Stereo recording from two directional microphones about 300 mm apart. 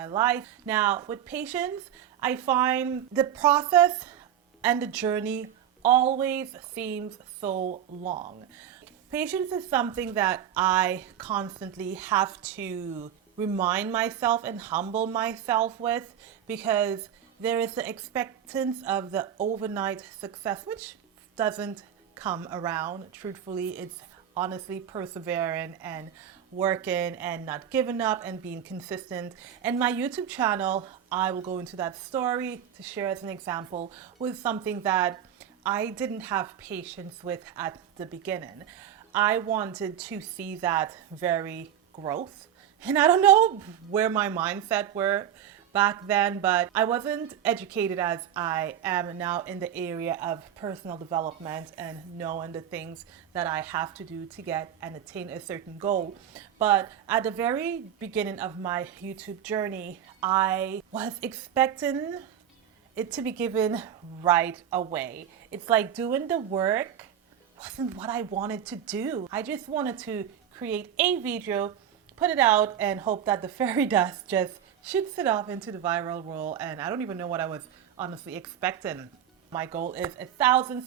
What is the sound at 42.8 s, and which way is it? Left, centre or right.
Speech, centre.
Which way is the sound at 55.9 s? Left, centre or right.
Right.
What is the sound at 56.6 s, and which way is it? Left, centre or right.
A woman's voice, centre.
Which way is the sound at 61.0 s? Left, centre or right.
Centre.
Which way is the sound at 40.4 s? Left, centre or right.
Centre.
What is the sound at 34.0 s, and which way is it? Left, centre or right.
A woman's voice, centre.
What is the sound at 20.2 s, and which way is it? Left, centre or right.
A woman's voice, centre.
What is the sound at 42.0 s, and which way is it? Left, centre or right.
Speech, centre.